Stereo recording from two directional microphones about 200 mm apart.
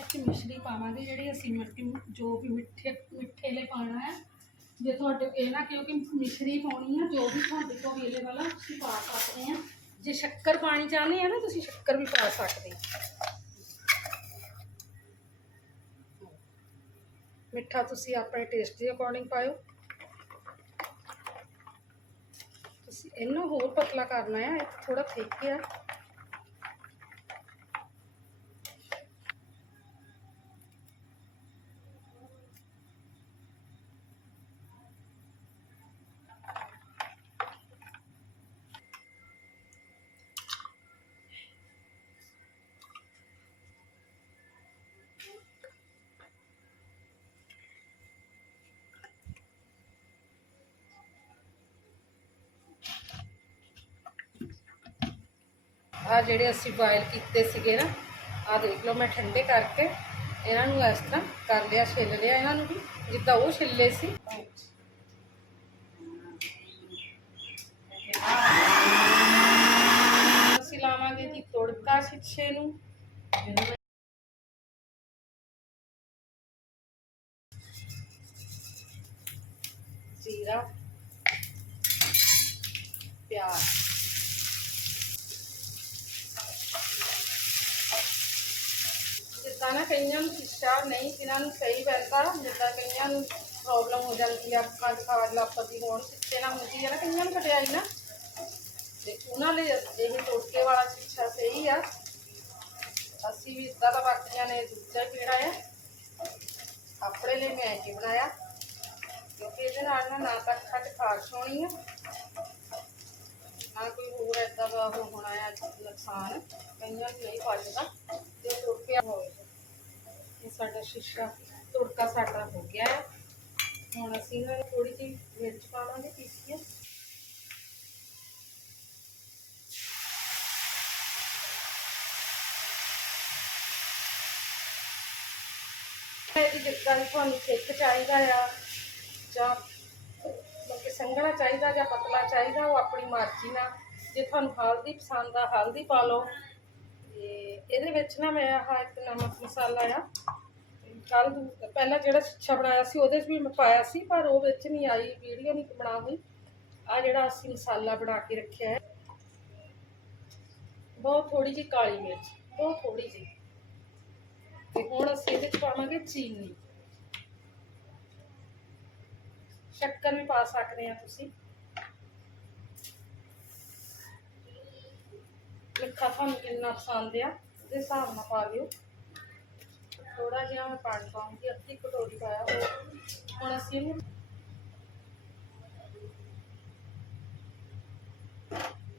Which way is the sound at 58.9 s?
20° right (ahead or behind).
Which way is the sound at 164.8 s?
30° left (ahead or behind).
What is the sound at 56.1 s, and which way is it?
A woman's voice, 15° right (ahead or behind).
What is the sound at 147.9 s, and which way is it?
A woman's voice, 40° left (ahead or behind).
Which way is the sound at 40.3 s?
Centre (ahead or behind).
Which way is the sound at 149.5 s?
25° left (ahead or behind).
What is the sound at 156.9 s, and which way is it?
A woman's voice, 30° left (ahead or behind).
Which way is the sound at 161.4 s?
30° left (ahead or behind).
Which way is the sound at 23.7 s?
15° right (ahead or behind).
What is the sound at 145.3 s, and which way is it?
A woman's voice, 25° left (ahead or behind).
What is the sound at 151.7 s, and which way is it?
A woman's voice, 25° left (ahead or behind).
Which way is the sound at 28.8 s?
5° right (ahead or behind).